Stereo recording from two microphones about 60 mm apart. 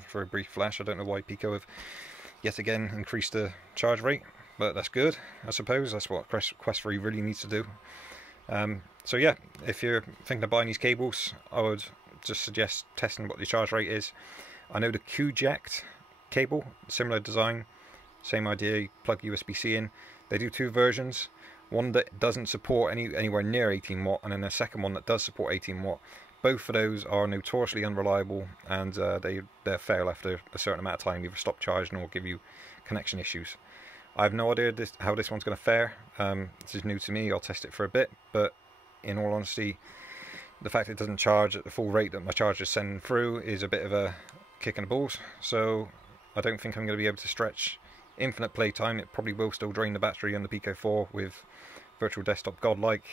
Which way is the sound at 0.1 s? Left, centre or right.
Right.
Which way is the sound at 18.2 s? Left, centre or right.
Right.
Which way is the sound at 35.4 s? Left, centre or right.
Right.